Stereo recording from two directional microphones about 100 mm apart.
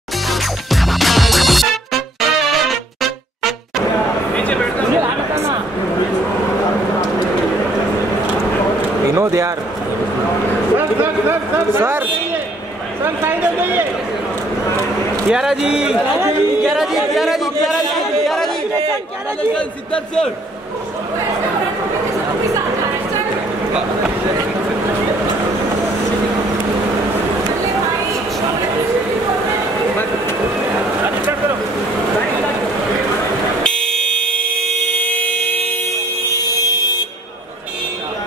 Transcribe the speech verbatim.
विनोद यार सर कियारा जी कियारा जी कियारा जी कियारा जी कियारा जी कियारा जी सिद्धार्थ सर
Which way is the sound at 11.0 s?
20° right (ahead or behind).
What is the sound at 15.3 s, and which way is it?
Speech, 5° right (ahead or behind).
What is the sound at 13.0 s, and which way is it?
A man's voice, 20° right (ahead or behind).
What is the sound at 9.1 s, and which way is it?
Speech, 30° right (ahead or behind).